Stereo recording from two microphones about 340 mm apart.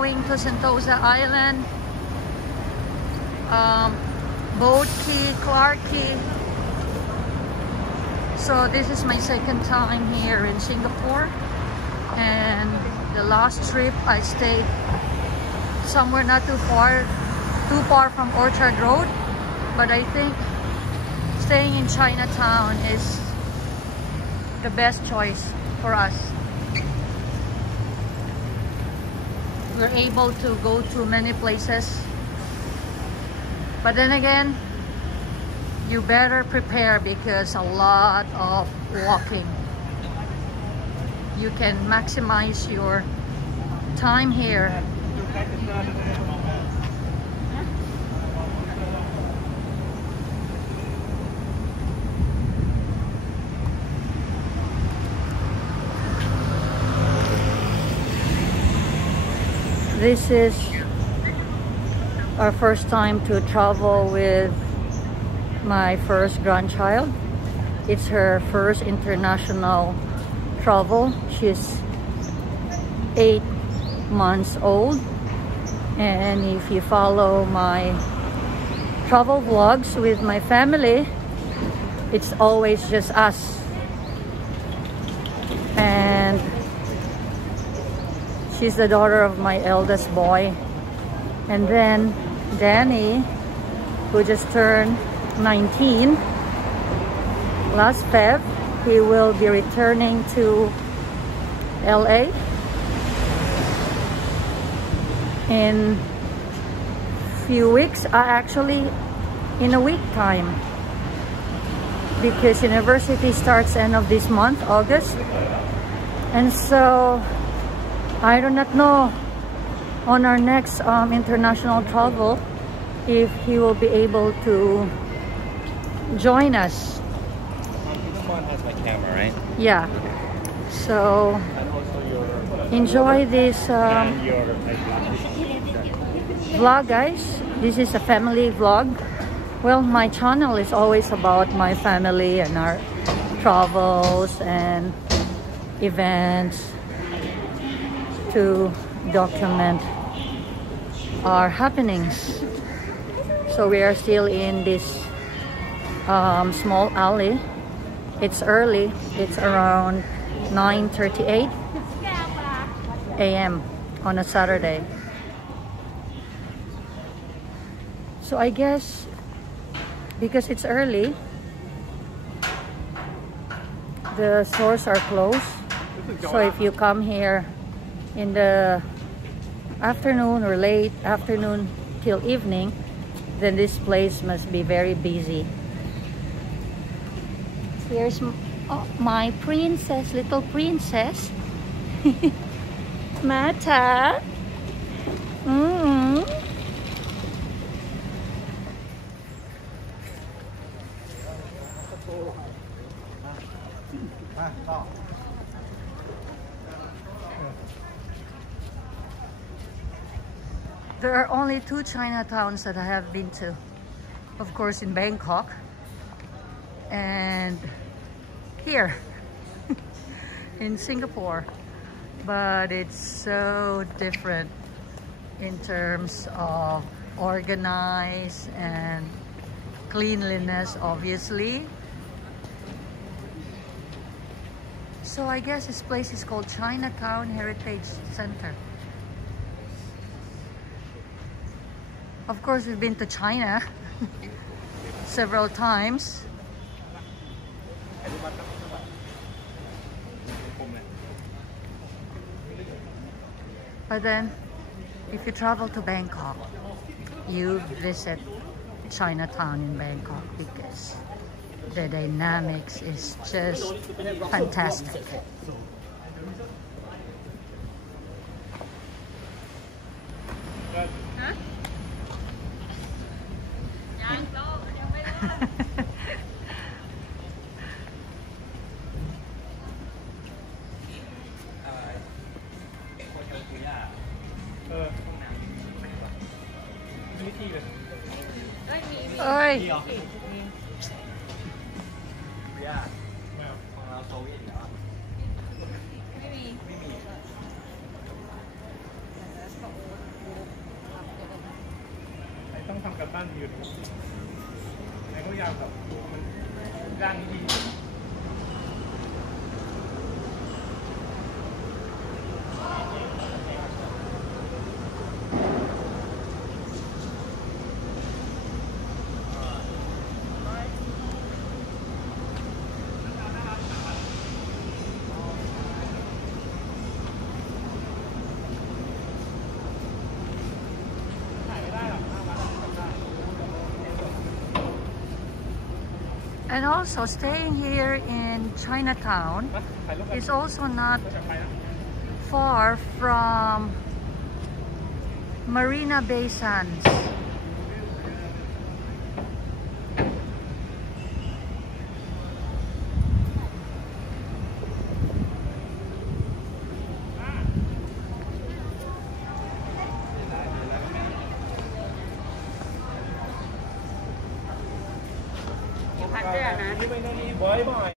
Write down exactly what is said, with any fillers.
Going to Sentosa Island, um, Boat Quay, Clark Quay. So this is my second time here in Singapore, and the last trip I stayed somewhere not too far, too far from Orchard Road, but I think staying in Chinatown is the best choice for us. We're able to go to many places, but then again, you better prepare because a lot of walking. You can maximize your time here. This is our first time to travel with my first grandchild. It's her first international travel. She's eight months old, and if you follow my travel vlogs with my family, it's always just us. And she's the daughter of my eldest boy, and then Danny, who just turned nineteen last February. He will be returning to L A in few weeks, uh, actually in a week time, because university starts end of this month, August. And so I do not know on our next um, international travel if he will be able to join us. This one has my camera, right? Yeah. So enjoy this um, vlog, guys. This is a family vlog. Well, my channel is always about my family and our travels and events to document our happenings. So we are still in this um, small alley. It's early. It's around nine thirty-eight A M on a Saturday. So I guess because it's early, the stores are closed. So if you come here in the afternoon or late afternoon till evening, then this place must be very busy. Here's oh, my princess, little princess. Mata. Mm-hmm. 哎，到。There are only two Chinatowns that I have been to. Of course, in Bangkok and here in Singapore. But it's so different in terms of organized and cleanliness, obviously. So I guess this place is called Chinatown Heritage Center. Of course, we've been to China several times. But then, if you travel to Bangkok, you visit Chinatown in Bangkok because the dynamics is just fantastic. Ôi.ต้องทำกับบ้านอยู่ไอ้เขาอยากแบบมันร่างดีAnd also, staying here in Chinatown is also not far from Marina Bay Sands. Bye bye.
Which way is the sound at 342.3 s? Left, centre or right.
Centre.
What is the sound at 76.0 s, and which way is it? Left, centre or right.
A woman's voice, centre.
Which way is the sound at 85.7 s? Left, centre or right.
Centre.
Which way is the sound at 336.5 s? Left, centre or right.
Centre.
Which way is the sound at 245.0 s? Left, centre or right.
Centre.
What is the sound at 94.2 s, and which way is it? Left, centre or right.
Speech, centre.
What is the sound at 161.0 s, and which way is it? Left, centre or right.
Speech, centre.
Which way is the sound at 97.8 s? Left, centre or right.
Centre.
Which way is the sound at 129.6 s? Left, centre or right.
Centre.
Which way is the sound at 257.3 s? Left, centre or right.
Centre.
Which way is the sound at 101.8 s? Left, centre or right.
Centre.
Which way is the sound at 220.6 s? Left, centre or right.
Centre.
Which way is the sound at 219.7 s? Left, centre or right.
Centre.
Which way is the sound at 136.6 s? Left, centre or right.
Centre.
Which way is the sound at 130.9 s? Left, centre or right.
Centre.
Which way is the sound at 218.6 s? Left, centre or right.
Centre.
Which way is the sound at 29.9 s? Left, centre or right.
Centre.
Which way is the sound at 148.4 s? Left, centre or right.
Centre.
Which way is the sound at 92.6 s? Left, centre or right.
Centre.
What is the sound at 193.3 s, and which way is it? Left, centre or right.
Speech, centre.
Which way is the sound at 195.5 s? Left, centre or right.
Centre.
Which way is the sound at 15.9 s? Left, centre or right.
Centre.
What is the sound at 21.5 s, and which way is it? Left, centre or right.
A woman's voice, centre.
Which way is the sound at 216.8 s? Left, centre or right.
Centre.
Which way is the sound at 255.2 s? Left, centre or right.
Centre.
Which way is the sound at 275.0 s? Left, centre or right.
Centre.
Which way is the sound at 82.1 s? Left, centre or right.
Centre.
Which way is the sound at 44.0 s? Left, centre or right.
Centre.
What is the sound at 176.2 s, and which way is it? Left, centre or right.
Speech, centre.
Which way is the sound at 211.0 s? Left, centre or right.
Centre.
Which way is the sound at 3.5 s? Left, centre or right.
Centre.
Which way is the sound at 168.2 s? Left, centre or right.
Centre.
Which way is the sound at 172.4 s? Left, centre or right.
Centre.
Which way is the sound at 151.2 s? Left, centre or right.
Centre.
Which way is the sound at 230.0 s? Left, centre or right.
Centre.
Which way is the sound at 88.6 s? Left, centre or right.
Centre.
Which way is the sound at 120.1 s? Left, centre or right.
Centre.